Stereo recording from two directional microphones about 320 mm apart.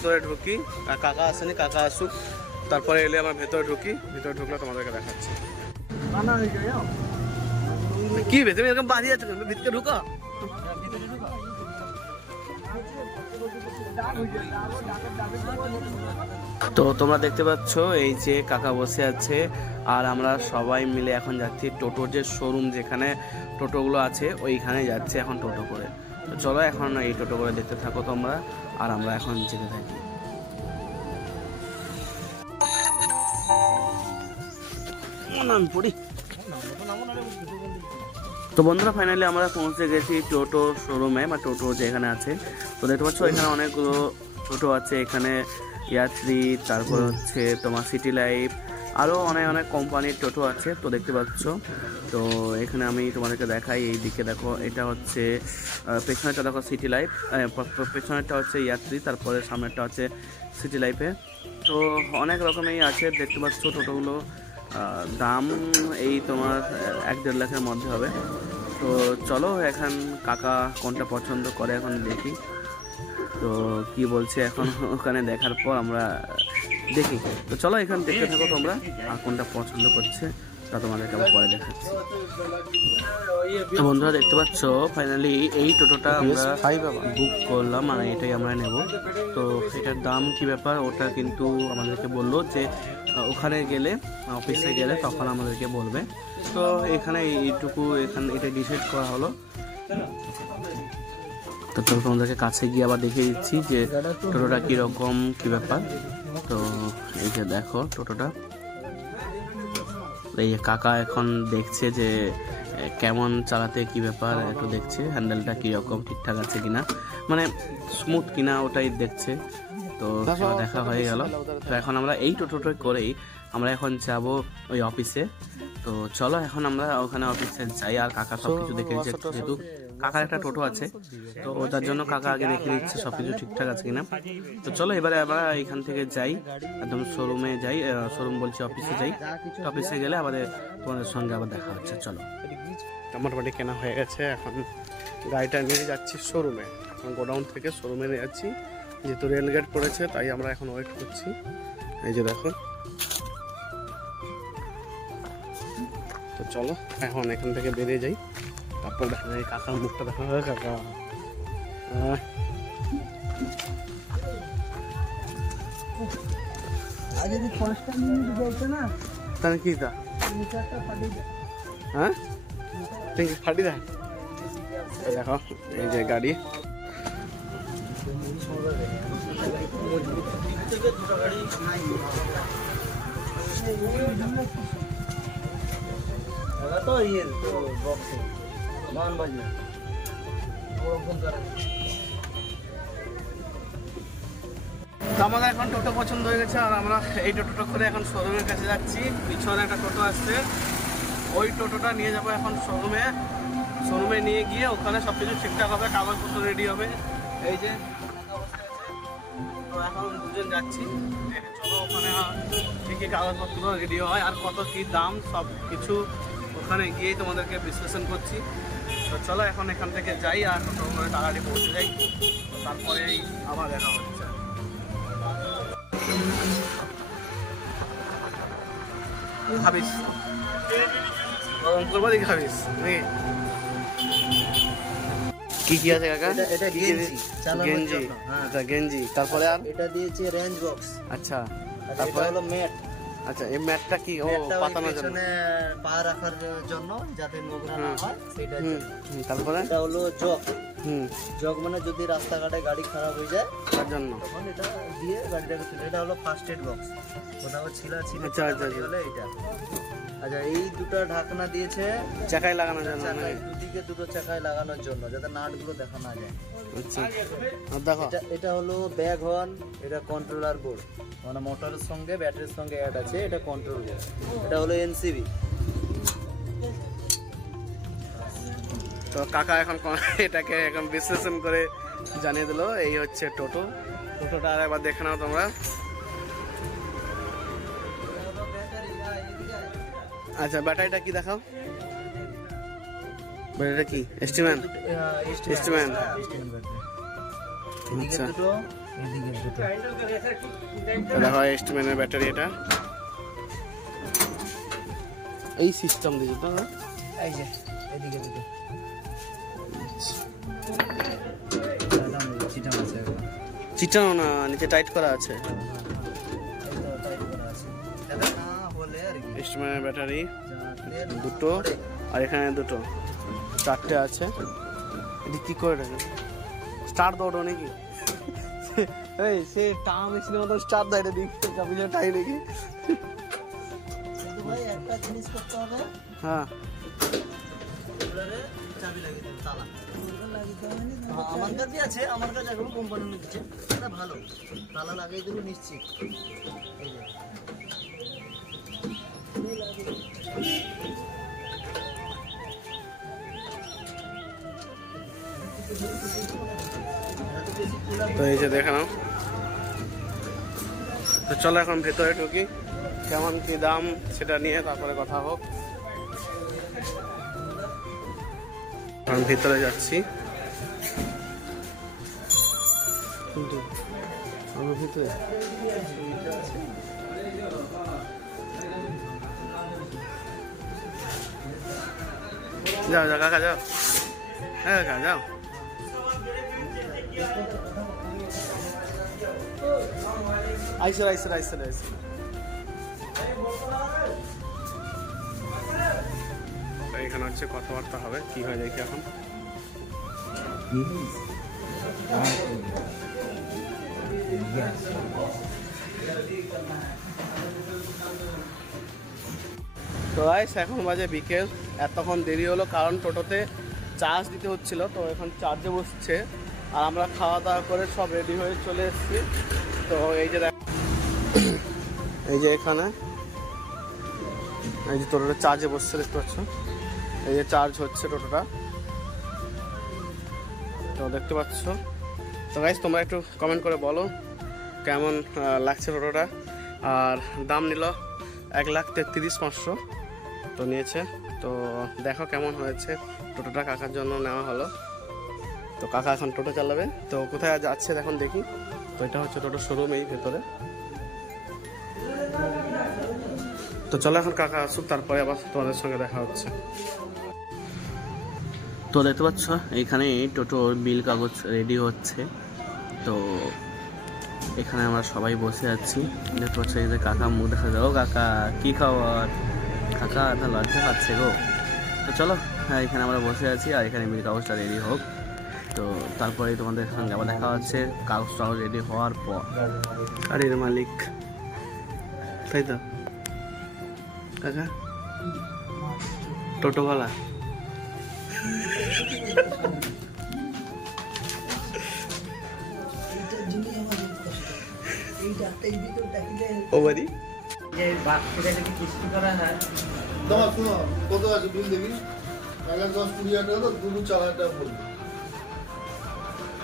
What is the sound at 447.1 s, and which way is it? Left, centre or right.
Speech, centre.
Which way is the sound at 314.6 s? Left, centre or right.
Centre.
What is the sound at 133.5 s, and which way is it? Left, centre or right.
Speech, centre.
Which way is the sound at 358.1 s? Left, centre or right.
Centre.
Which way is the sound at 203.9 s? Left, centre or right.
Centre.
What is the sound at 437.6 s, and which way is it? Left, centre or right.
A man's voice, centre.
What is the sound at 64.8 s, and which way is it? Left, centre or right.
Speech, centre.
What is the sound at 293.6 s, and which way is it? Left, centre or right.
Speech, centre.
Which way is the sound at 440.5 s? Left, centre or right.
Centre.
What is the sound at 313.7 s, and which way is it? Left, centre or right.
Speech, centre.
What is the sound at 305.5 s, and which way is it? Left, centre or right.
Speech, centre.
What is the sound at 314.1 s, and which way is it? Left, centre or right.
Speech, left.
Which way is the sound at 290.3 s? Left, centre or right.
Centre.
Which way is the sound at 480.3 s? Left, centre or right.
Centre.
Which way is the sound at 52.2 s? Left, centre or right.
Centre.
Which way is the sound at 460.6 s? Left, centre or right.
Centre.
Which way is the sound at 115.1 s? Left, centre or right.
Centre.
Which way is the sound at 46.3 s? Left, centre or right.
Centre.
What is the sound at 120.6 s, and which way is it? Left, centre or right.
Speech, centre.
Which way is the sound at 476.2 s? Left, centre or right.
Centre.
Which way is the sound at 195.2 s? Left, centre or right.
Centre.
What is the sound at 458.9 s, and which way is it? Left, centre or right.
Speech, centre.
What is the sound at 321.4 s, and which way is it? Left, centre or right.
Speech, centre.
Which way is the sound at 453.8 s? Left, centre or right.
Centre.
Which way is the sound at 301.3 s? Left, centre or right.
Centre.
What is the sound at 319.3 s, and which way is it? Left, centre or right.
Speech, centre.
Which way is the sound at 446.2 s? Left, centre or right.
Left.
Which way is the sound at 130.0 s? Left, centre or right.
Centre.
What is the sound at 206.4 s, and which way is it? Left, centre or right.
Speech, centre.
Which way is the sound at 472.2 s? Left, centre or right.
Centre.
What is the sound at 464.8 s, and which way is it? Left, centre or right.
Speech, centre.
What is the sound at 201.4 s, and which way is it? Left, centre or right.
Speech, centre.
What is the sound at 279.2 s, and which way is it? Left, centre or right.
Speech, centre.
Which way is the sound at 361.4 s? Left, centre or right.
Centre.